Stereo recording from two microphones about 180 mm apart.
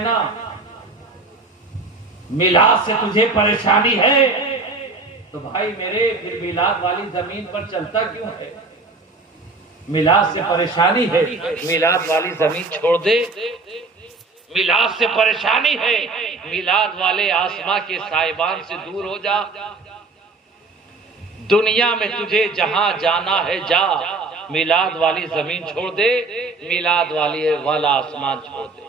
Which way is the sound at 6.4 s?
30° left (ahead or behind).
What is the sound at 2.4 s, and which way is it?
A man's voice, 25° left (ahead or behind).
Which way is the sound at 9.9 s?
30° left (ahead or behind).